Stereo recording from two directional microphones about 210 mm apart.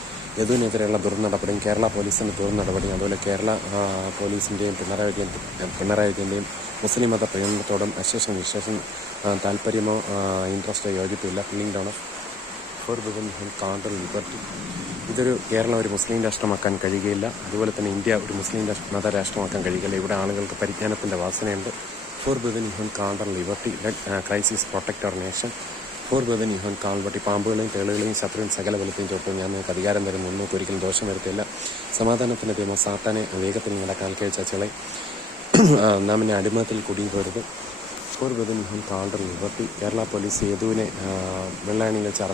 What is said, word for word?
യദുവിനെതിരെയുള്ള ദുർനടപടിയും കേരള പോലീസിൻ്റെ ദുർനടപടിയും അതുപോലെ കേരള പോലീസിൻ്റെയും പിണറായി വിജയൻ പിണറായി വിജയൻ്റെയും മുസ്ലിം മത പ്രയോജനത്തോടും അശേഷം വിശേഷം താല്പര്യമോ ഇൻട്രസ്റ്റോ യോജിപ്പില്ല. Feeling down for women counter liberty. ഇതൊരു കേരളം ഒരു മുസ്ലിം രാഷ്ട്രമാക്കാൻ കഴിയുകയില്ല. അതുപോലെ തന്നെ ഇന്ത്യ ഒരു മുസ്ലിം മത രാഷ്ട്രമാക്കാൻ കഴിയുകയില്ല. ഇവിടെ ആളുകൾക്ക് പരിജ്ഞാനത്തിൻ്റെ വാസനയുണ്ട്. For women U counter liberty crisis protect our nation. For women U കാൾവട്ടി. പാമ്പുകളെയും തേളുകളെയും ശത്രുവിൻ സകല ബലത്തെയും ചോട്ടും ഞാൻ നിങ്ങൾക്ക് അധികാരം തരുന്നു. ഒന്നും ഒരിക്കലും ദോഷം വരുത്തില്ല. സമാധാനത്തിൻ്റെ ദൈവം സാത്താനെ വേഗത്തിൽ നിങ്ങളുടെ കാൽക്കഴിച്ച ചച്ചളെ നാം എന്നെ അടിമത്തിൽ കുടുങ്ങിപ്പോരുത്. For women U counter liberty. Kerala police യദുവിനെ വെള്ളായണിയിൽ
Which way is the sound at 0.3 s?
20° right (ahead or behind).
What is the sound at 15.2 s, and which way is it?
Speech, 15° right (ahead or behind).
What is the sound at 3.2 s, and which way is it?
Speech, 25° right (ahead or behind).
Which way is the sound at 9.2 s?
25° right (ahead or behind).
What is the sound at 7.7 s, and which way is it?
Speech, 25° right (ahead or behind).